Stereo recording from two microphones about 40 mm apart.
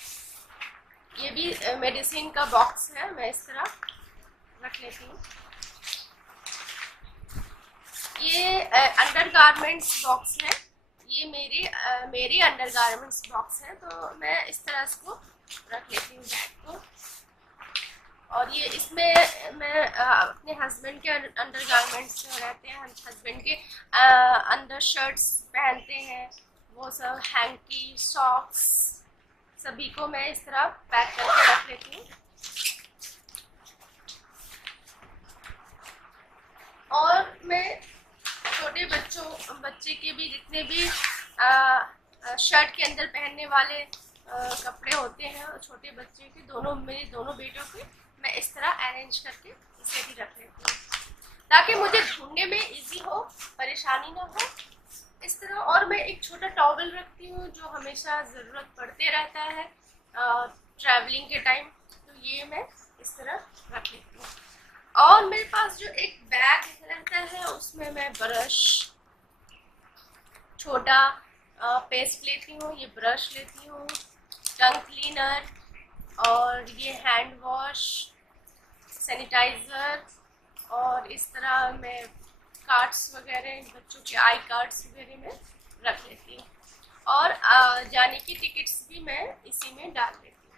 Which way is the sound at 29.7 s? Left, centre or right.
Centre.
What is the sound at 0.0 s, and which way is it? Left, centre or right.
Spray, centre.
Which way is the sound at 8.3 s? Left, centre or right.
Left.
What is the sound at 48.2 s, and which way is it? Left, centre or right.
A woman's voice, left.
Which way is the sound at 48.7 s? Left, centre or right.
Left.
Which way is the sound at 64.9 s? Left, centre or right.
Left.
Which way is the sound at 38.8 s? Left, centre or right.
Centre.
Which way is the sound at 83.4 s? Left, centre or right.
Centre.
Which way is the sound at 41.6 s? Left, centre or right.
Left.